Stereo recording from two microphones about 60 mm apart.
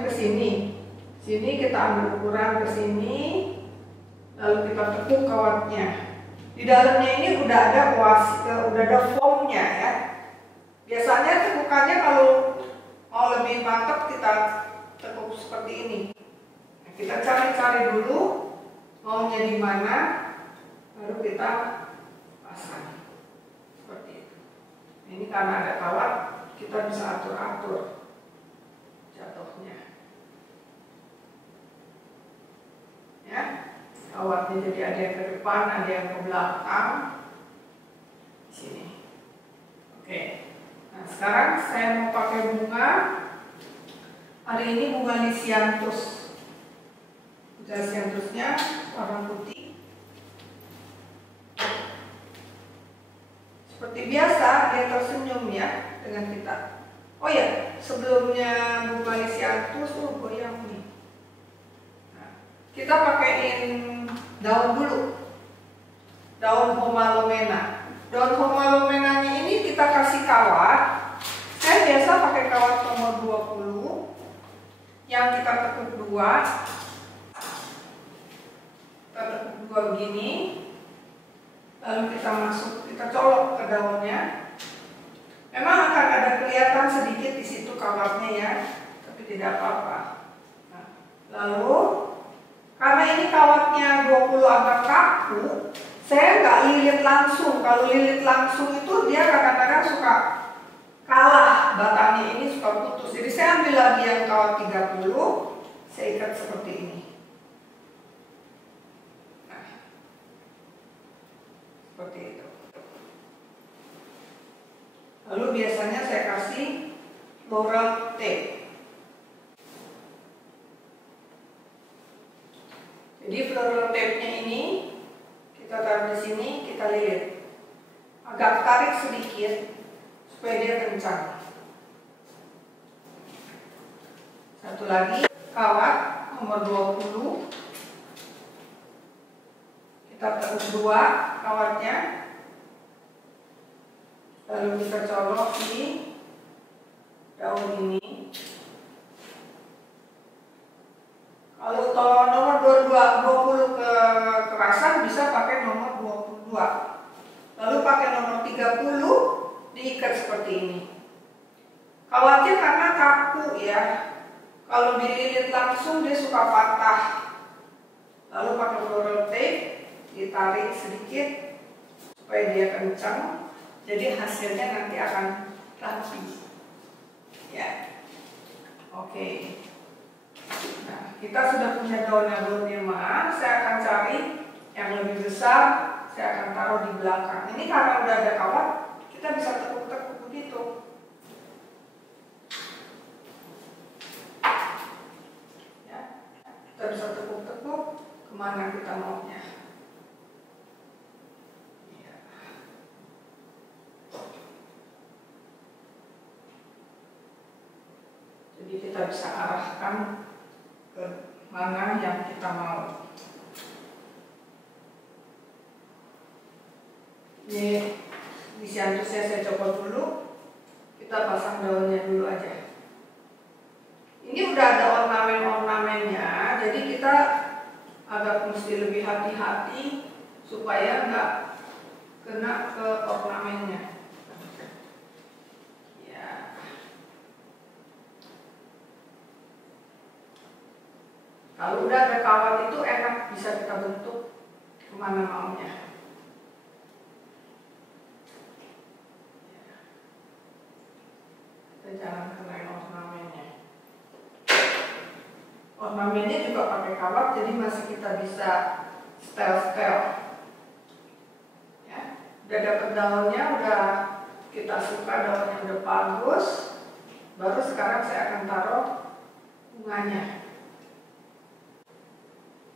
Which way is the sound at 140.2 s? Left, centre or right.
Centre.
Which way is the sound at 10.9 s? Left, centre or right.
Centre.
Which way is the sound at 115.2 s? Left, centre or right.
Centre.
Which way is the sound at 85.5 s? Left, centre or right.
Centre.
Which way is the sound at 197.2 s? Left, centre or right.
Centre.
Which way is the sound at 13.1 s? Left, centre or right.
Centre.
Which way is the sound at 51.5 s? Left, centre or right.
Centre.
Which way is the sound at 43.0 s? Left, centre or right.
Centre.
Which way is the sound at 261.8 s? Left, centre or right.
Centre.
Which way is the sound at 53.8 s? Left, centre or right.
Centre.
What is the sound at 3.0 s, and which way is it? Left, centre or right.
A woman's voice, centre.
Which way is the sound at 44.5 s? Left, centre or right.
Centre.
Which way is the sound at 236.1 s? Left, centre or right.
Centre.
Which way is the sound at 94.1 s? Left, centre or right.
Centre.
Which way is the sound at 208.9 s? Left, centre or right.
Centre.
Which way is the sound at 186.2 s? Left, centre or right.
Centre.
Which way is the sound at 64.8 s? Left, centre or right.
Centre.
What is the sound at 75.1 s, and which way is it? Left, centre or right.
Speech, centre.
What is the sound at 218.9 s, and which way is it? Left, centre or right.
A man's voice, centre.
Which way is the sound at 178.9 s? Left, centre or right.
Centre.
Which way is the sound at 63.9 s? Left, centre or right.
Centre.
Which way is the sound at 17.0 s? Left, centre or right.
Centre.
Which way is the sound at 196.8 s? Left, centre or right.
Centre.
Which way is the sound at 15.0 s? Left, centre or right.
Centre.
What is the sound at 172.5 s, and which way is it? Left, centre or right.
A woman's voice, centre.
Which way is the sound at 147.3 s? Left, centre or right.
Centre.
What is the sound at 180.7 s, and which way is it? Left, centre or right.
Speech, centre.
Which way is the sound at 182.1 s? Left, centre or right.
Centre.